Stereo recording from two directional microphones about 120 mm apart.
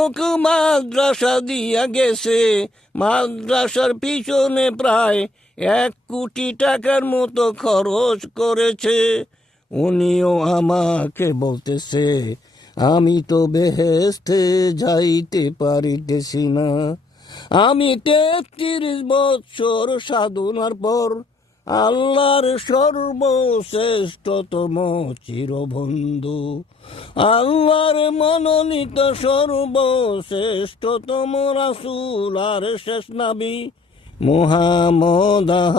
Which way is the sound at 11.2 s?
30° left (ahead or behind).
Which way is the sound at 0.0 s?
5° left (ahead or behind).